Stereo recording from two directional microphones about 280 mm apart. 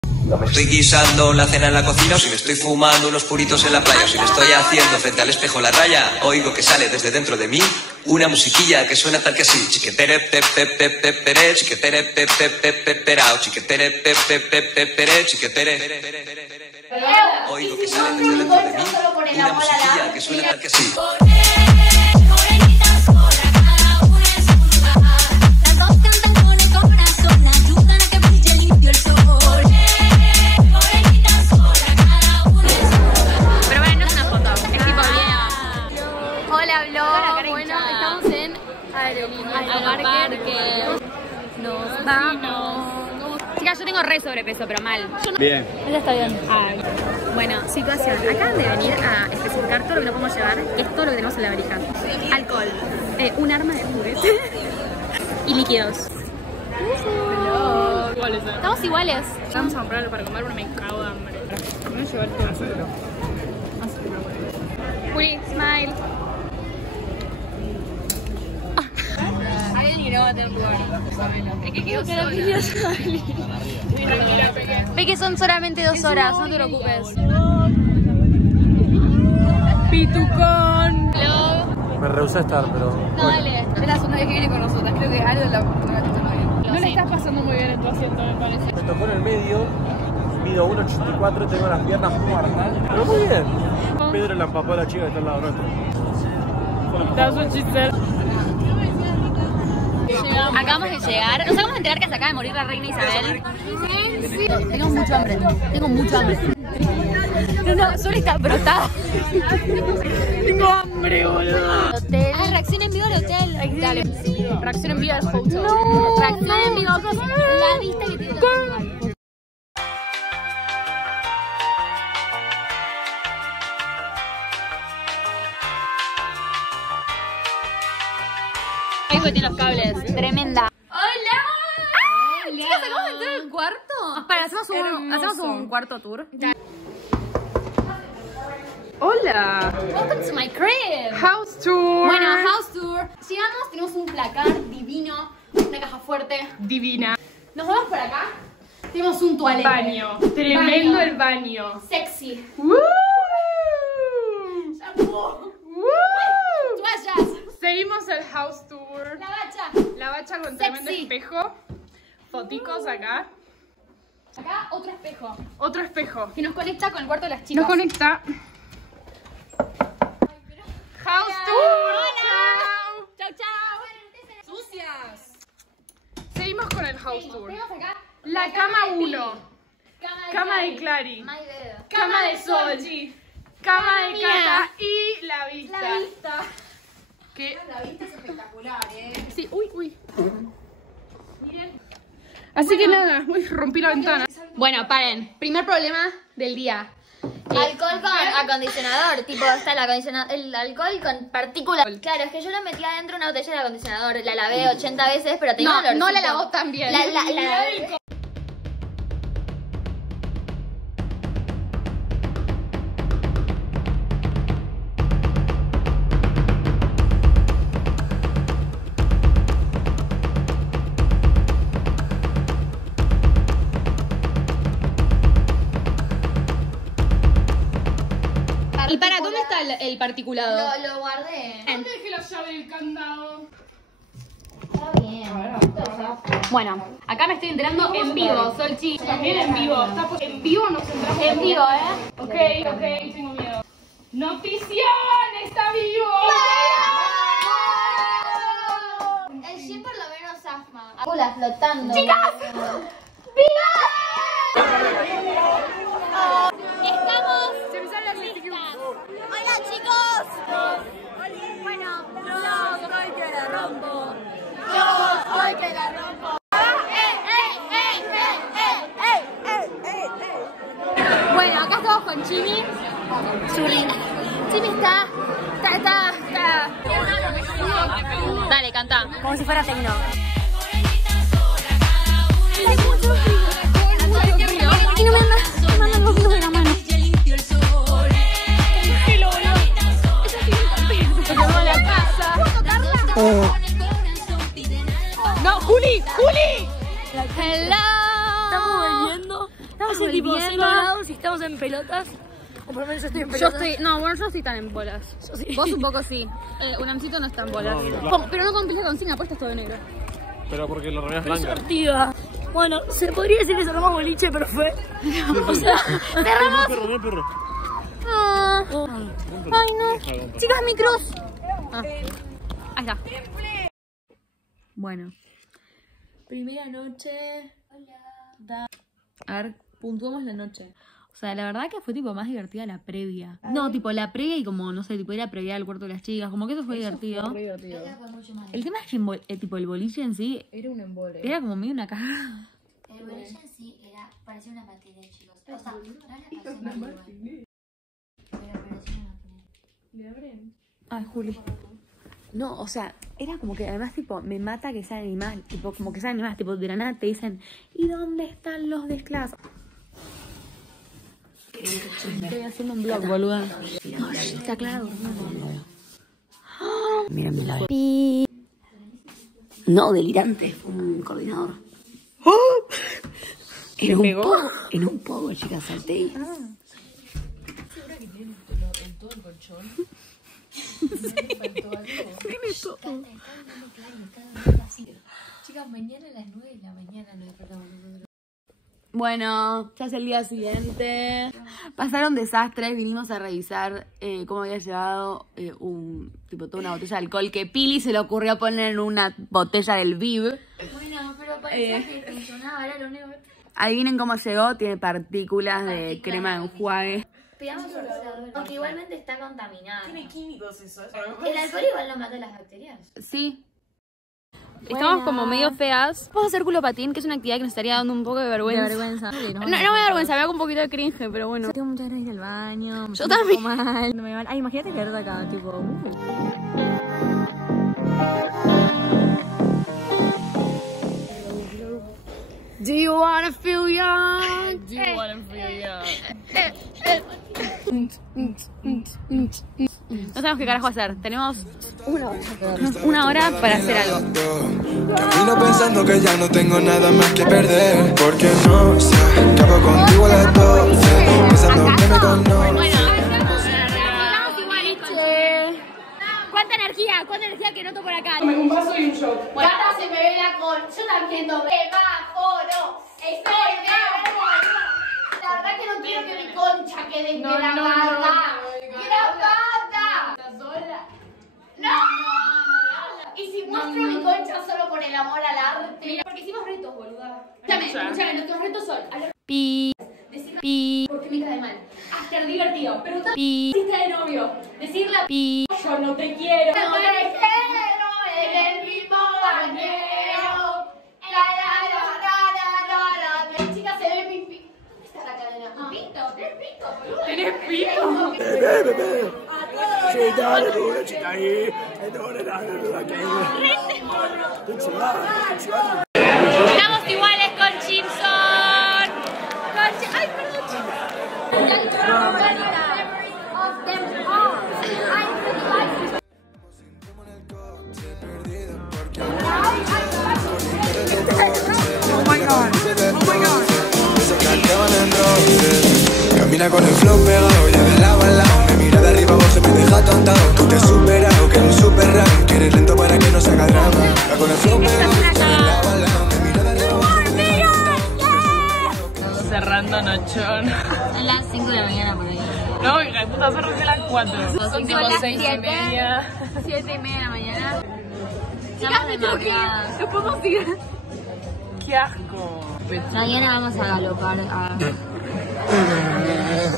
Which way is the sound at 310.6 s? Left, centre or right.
Centre.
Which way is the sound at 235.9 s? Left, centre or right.
Centre.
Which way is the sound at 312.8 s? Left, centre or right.
Centre.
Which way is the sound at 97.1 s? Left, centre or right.
Centre.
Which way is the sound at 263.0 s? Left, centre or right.
Centre.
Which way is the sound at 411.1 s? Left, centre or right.
Centre.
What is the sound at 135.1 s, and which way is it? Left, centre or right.
A woman's voice, centre.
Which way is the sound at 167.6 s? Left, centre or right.
Centre.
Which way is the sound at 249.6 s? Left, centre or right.
Centre.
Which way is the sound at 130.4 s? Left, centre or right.
Centre.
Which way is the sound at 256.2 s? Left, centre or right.
Centre.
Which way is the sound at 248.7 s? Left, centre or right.
Centre.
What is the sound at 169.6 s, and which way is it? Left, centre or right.
Knock, centre.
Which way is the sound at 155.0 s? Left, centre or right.
Centre.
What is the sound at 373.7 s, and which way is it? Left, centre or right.
Speech, left.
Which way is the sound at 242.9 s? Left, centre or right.
Centre.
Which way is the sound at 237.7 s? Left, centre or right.
Centre.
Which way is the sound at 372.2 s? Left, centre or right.
Centre.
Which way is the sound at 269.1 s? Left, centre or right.
Centre.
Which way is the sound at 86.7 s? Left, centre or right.
Right.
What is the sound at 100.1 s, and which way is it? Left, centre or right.
Speech, centre.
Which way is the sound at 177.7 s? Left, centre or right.
Right.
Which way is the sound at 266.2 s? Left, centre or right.
Centre.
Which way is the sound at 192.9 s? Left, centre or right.
Centre.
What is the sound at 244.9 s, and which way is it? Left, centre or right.
Child singing, centre.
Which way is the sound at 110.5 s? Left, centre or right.
Centre.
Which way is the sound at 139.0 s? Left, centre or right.
Centre.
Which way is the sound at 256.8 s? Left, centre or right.
Centre.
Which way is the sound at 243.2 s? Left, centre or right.
Centre.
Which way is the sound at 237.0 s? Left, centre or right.
Centre.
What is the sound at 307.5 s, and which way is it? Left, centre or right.
A woman's voice, centre.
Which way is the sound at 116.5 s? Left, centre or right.
Centre.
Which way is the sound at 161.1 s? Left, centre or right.
Centre.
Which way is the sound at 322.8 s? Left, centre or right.
Centre.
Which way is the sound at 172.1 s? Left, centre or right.
Right.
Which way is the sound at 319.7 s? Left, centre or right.
Centre.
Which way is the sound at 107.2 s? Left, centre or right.
Left.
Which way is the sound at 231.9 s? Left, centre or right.
Centre.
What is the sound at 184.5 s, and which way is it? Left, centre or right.
Child singing, centre.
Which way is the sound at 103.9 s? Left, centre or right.
Centre.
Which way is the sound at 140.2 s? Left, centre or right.
Centre.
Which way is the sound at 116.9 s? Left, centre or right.
Centre.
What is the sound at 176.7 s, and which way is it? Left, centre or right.
Speech, centre.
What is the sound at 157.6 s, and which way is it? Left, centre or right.
A woman's voice, centre.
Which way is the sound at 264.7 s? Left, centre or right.
Left.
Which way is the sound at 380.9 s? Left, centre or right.
Centre.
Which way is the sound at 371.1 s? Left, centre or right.
Centre.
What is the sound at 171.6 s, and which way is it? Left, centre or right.
A woman's voice, centre.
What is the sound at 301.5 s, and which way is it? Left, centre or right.
Speech, centre.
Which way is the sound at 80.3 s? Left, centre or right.
Centre.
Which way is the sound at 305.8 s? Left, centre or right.
Centre.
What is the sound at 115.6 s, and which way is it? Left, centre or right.
Speech, centre.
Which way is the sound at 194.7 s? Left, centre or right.
Centre.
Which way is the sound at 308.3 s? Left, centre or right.
Centre.